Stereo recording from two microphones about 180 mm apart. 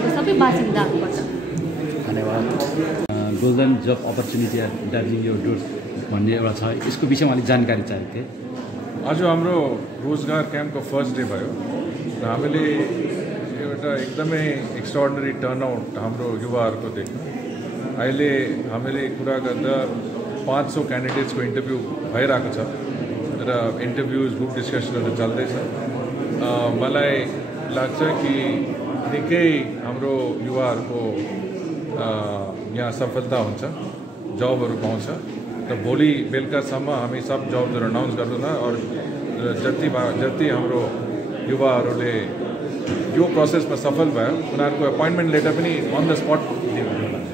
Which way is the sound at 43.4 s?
5° left (ahead or behind).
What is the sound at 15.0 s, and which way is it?
A man's voice, 10° left (ahead or behind).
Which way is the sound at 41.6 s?
5° left (ahead or behind).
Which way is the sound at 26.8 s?
5° left (ahead or behind).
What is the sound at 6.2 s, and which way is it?
A man's voice, 65° left (ahead or behind).